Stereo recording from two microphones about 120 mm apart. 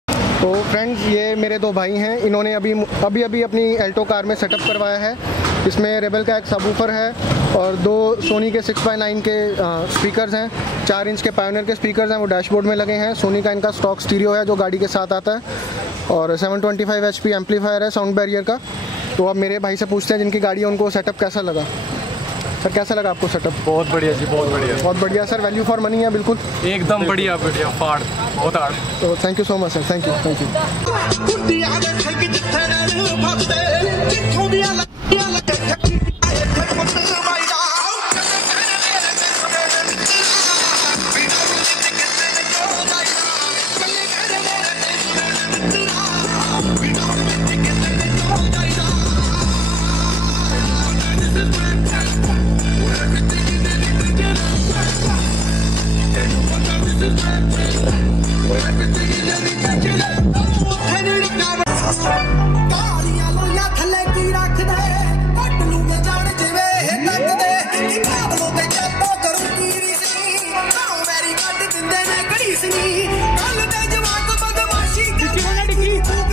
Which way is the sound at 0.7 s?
30° left (ahead or behind).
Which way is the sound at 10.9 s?
30° left (ahead or behind).